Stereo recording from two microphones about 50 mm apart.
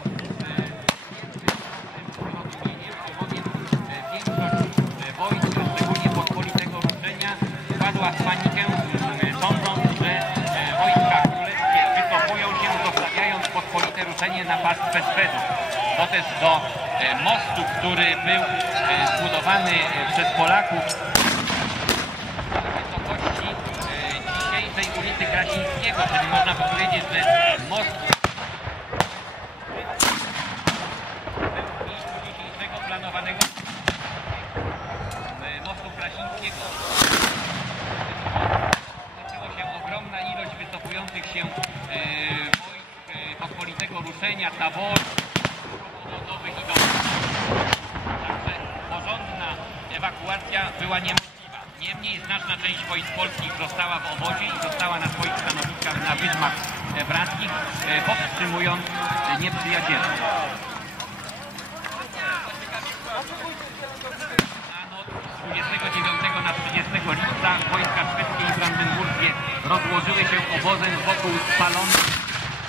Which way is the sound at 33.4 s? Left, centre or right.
Centre.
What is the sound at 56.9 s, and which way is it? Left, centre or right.
Speech, right.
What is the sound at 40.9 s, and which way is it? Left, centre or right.
Run, right.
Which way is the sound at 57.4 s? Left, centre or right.
Right.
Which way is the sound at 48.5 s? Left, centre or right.
Right.